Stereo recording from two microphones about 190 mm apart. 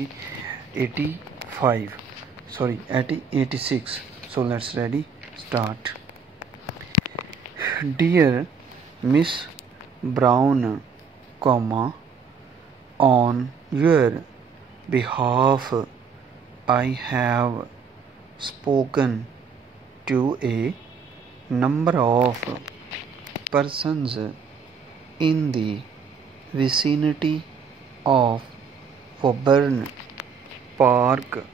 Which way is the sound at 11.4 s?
30° right (ahead or behind).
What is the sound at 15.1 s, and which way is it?
Speech, 25° right (ahead or behind).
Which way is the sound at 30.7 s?
15° right (ahead or behind).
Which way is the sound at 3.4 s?
30° right (ahead or behind).